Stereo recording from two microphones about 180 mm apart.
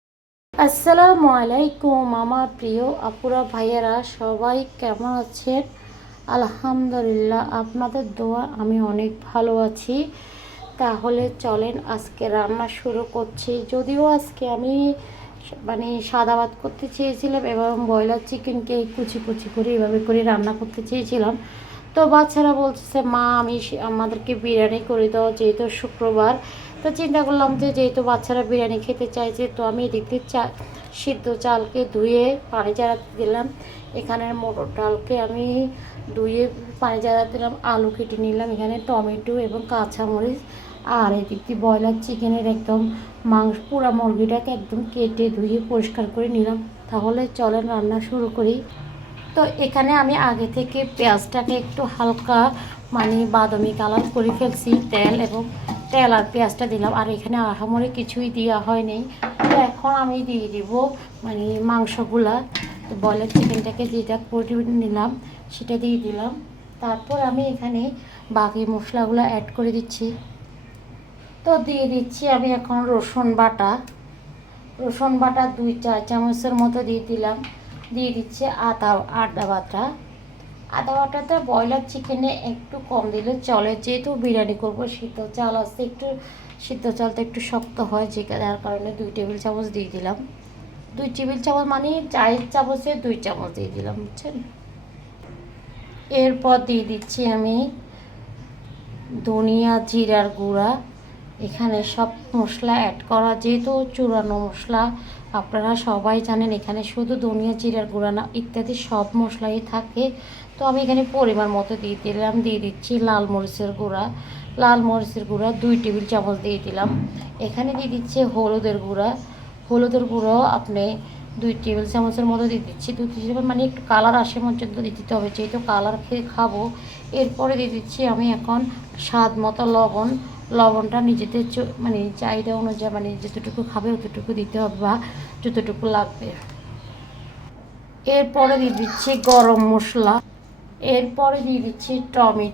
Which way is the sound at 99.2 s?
10° right (ahead or behind).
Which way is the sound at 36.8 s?
15° right (ahead or behind).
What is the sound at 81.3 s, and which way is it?
A woman's voice, 20° right (ahead or behind).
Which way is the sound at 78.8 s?
20° right (ahead or behind).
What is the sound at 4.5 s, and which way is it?
A woman's voice, 20° right (ahead or behind).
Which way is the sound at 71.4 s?
20° right (ahead or behind).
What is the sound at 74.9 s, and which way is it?
A woman's voice, 15° right (ahead or behind).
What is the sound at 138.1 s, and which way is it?
A child's voice, 20° right (ahead or behind).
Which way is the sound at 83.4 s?
15° right (ahead or behind).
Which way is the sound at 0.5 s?
20° right (ahead or behind).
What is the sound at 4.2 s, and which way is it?
A woman's voice, 10° right (ahead or behind).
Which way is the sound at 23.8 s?
5° right (ahead or behind).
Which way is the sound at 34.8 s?
10° right (ahead or behind).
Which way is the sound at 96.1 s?
15° right (ahead or behind).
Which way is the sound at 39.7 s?
15° right (ahead or behind).